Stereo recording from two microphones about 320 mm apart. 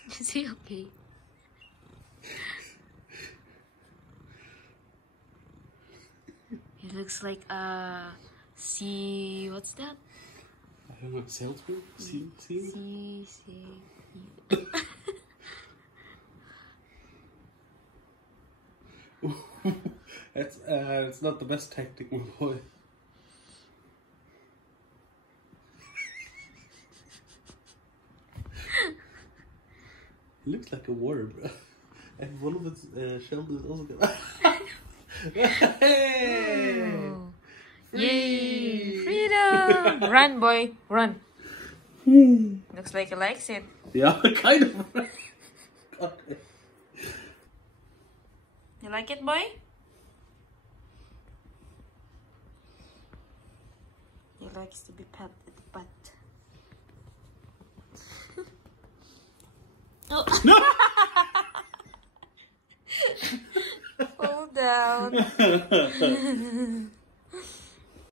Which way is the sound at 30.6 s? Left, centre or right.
Right.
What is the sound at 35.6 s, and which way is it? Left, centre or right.
Speech, right.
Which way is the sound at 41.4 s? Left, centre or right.
Centre.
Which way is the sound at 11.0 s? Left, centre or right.
Right.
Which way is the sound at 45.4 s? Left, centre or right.
Centre.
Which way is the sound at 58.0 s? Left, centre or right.
Centre.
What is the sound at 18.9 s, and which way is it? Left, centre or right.
Speech, right.